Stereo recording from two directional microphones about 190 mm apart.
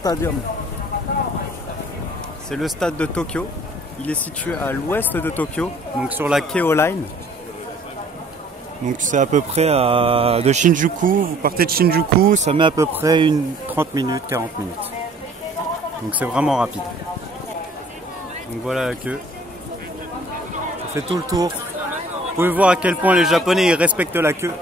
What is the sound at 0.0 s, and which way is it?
Speech, 20° left (ahead or behind).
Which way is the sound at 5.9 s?
5° right (ahead or behind).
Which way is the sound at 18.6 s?
Centre (ahead or behind).